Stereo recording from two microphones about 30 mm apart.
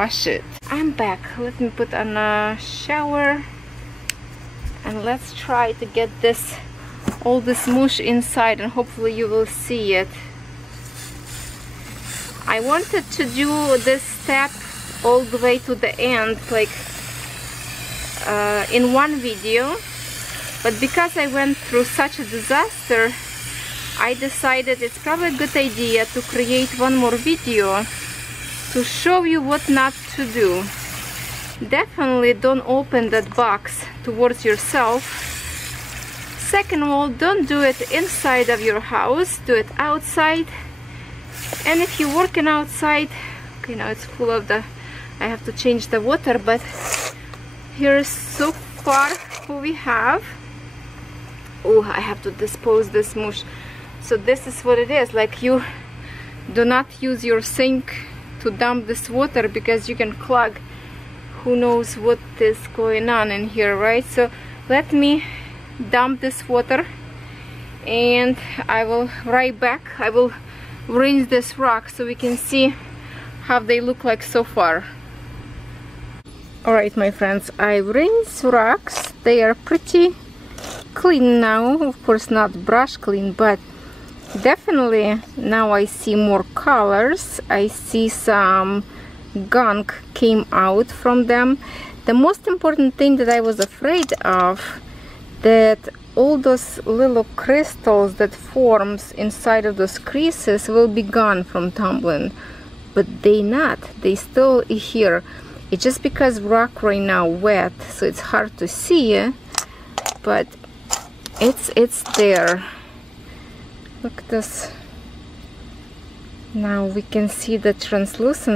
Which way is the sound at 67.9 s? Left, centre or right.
Centre.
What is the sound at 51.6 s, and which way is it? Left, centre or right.
Speech, centre.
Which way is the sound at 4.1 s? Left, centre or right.
Centre.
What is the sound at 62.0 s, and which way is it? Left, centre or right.
Speech, centre.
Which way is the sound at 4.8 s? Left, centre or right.
Centre.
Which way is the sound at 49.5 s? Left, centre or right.
Centre.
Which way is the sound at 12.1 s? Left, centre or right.
Centre.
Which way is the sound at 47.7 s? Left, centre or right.
Centre.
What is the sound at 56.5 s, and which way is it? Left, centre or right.
Speech, centre.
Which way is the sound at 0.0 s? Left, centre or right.
Centre.